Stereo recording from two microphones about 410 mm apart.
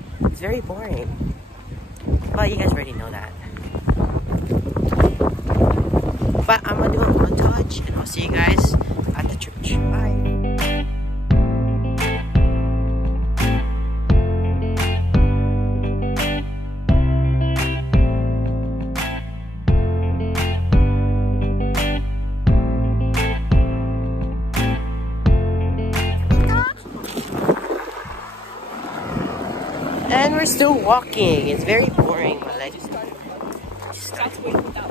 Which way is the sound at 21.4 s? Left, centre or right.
Centre.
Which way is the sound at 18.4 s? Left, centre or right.
Right.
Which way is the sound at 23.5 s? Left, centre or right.
Centre.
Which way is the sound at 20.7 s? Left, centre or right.
Centre.